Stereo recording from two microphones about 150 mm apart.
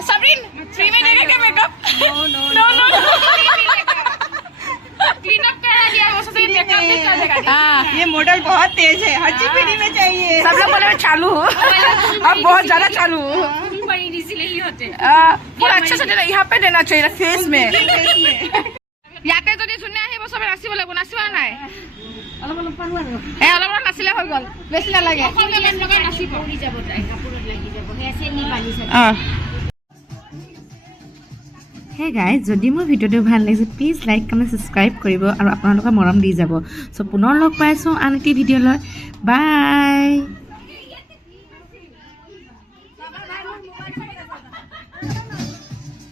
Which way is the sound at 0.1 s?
45° left (ahead or behind).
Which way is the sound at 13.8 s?
90° left.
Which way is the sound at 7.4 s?
35° left (ahead or behind).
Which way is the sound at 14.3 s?
65° left (ahead or behind).